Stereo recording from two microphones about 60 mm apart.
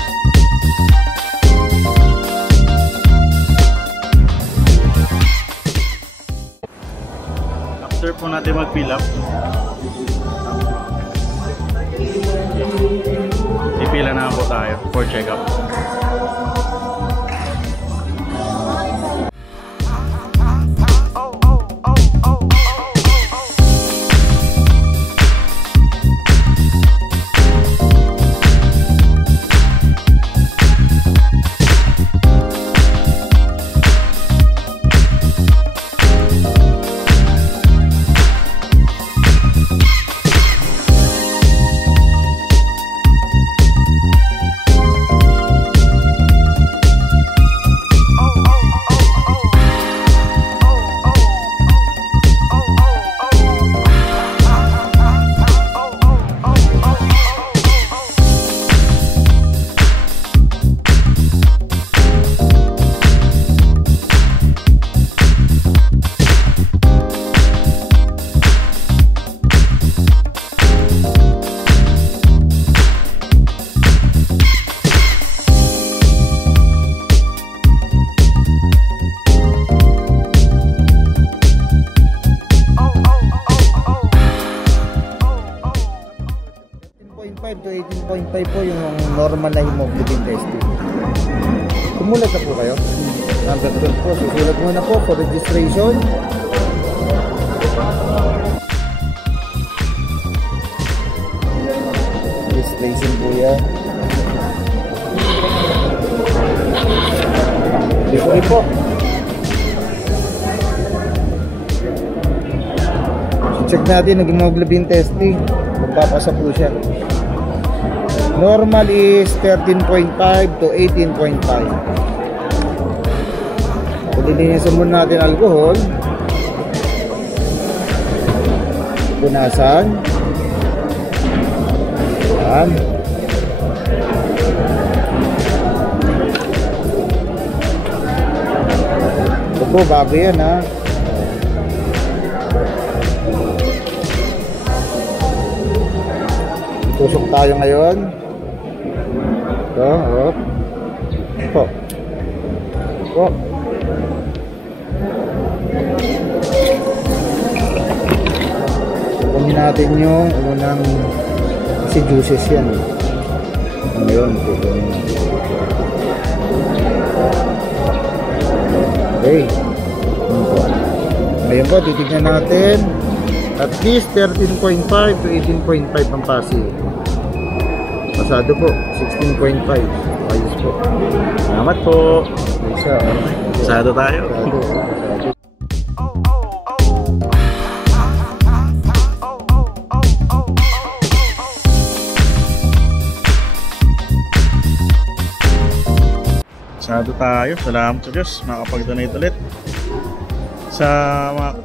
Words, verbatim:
After po natin mag-fill up, ipila na po tayo for check-up. to eighteen point five po yung normal na hemoglobin testing. Kumulat na po kayo. Number twelve po. Susulat muna po for registration. Registration po yan. Dito po. Check natin ang hemoglobin testing. Magpapasa po siya. Normal is thirteen point five to eighteen point five. Lilinisan muna natin alcohol. Punasan. Yan. Ito po, bago yan ha. Tusok tayo ngayon. Ito, hop. Ito. Ito. Kunin natin yung unang kasi juices yan. Ngayon, kunin natin. Okay. Ngayon po, titignan natin. At least thirteen point five to eighteen point five ang pasi. Pasado po, sixteen point five. Ayos po. Salamat po. Isa, pasado tayo. Pasado. Pasado tayo. Salamat sa Diyos. Makapag-donate ulit sa mga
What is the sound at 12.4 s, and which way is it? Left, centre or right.
Music, left.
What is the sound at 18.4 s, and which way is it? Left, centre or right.
Music, centre.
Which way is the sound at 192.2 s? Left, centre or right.
Centre.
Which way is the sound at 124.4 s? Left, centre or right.
Right.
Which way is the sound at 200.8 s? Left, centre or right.
Centre.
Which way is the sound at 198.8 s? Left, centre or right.
Centre.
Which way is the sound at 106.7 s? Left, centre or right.
Centre.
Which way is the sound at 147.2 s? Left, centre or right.
Right.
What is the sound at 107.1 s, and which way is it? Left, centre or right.
Music, centre.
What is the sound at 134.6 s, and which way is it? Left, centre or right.
Music, centre.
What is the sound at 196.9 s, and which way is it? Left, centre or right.
Speech, centre.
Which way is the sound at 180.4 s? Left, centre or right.
Left.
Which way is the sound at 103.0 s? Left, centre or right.
Centre.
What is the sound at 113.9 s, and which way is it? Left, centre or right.
Speech, right.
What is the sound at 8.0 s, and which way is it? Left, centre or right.
Speech, centre.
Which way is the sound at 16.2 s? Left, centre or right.
Right.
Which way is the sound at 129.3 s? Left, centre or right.
Right.